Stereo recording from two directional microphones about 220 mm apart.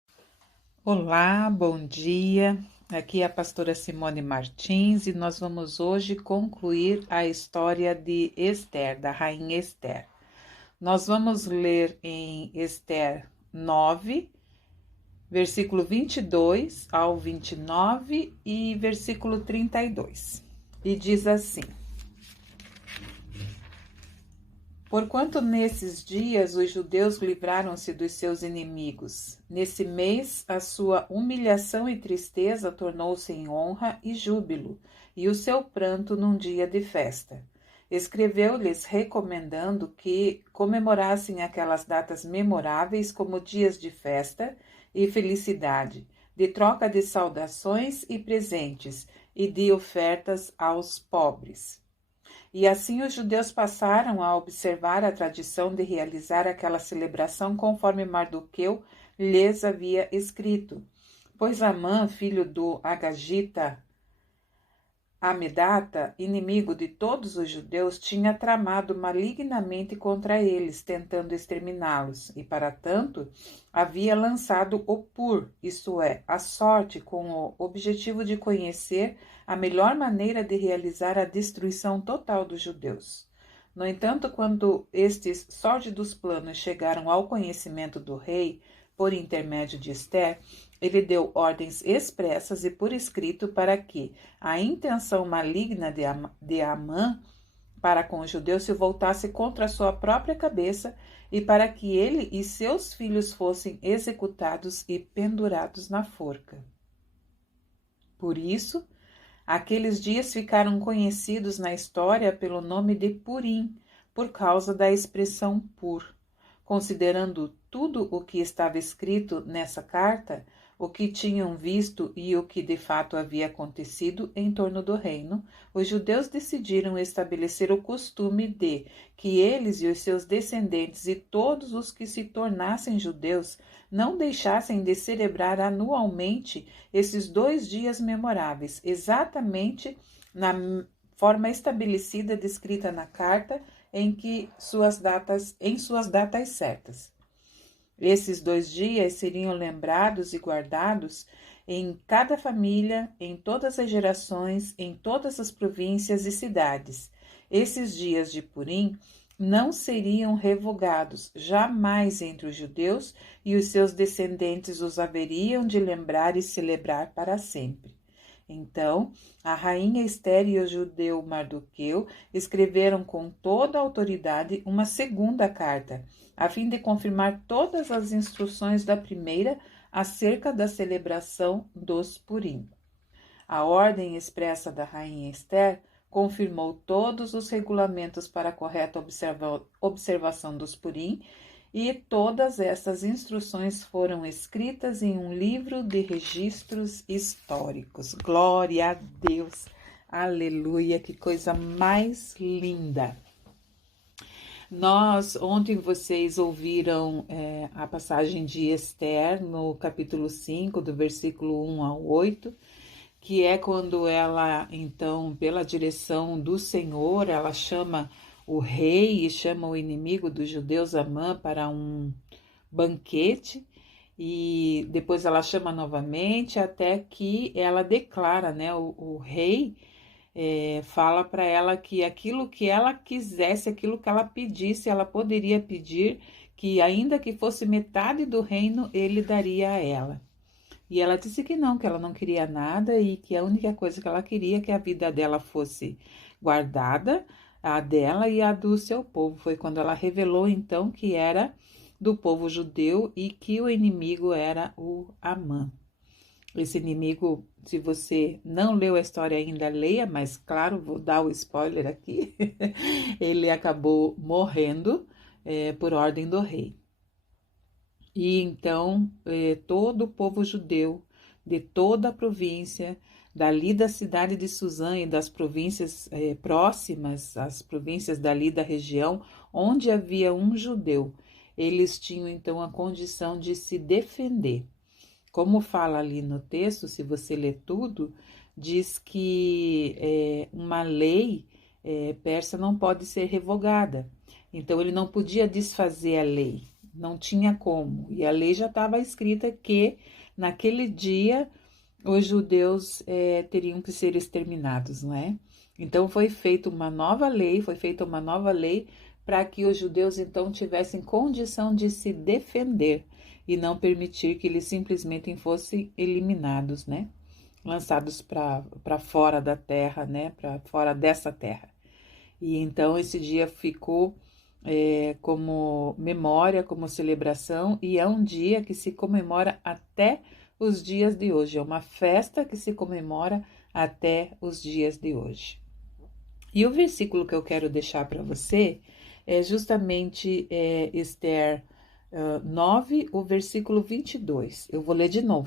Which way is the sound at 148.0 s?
15° left (ahead or behind).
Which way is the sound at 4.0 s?
10° left (ahead or behind).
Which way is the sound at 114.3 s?
10° left (ahead or behind).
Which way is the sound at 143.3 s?
15° left (ahead or behind).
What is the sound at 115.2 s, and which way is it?
Speech, 10° left (ahead or behind).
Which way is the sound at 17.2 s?
30° left (ahead or behind).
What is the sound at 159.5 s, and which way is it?
Speech, 15° left (ahead or behind).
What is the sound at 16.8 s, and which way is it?
Speech, 15° left (ahead or behind).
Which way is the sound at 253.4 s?
25° left (ahead or behind).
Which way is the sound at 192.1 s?
15° left (ahead or behind).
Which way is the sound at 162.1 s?
15° left (ahead or behind).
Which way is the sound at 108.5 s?
15° left (ahead or behind).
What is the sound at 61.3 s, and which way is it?
Speech, 30° left (ahead or behind).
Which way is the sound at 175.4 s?
15° left (ahead or behind).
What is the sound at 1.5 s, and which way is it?
Speech, 30° left (ahead or behind).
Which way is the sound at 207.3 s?
30° left (ahead or behind).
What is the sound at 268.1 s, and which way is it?
Speech, 25° left (ahead or behind).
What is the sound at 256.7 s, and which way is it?
Speech, 30° left (ahead or behind).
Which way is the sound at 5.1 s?
5° left (ahead or behind).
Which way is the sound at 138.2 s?
15° left (ahead or behind).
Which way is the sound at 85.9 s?
30° left (ahead or behind).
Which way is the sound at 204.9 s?
25° left (ahead or behind).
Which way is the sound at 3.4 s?
30° left (ahead or behind).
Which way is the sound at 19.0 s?
15° left (ahead or behind).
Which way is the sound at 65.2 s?
15° left (ahead or behind).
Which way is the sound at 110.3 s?
15° left (ahead or behind).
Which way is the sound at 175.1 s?
30° left (ahead or behind).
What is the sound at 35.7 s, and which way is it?
Speech, 15° left (ahead or behind).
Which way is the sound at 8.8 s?
10° left (ahead or behind).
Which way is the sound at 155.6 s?
30° left (ahead or behind).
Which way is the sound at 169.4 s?
30° left (ahead or behind).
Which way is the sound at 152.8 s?
30° left (ahead or behind).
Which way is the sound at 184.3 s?
15° left (ahead or behind).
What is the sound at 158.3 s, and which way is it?
Speech, 25° left (ahead or behind).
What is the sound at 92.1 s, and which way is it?
Speech, 15° left (ahead or behind).